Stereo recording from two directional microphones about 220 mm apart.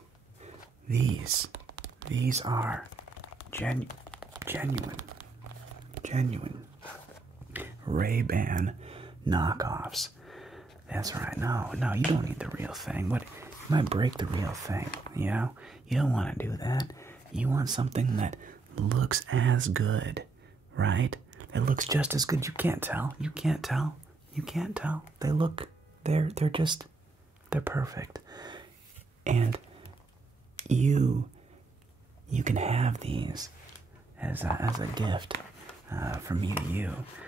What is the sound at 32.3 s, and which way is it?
Speech, 35° right (ahead or behind).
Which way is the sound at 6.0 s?
30° right (ahead or behind).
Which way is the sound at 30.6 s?
30° right (ahead or behind).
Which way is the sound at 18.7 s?
80° right.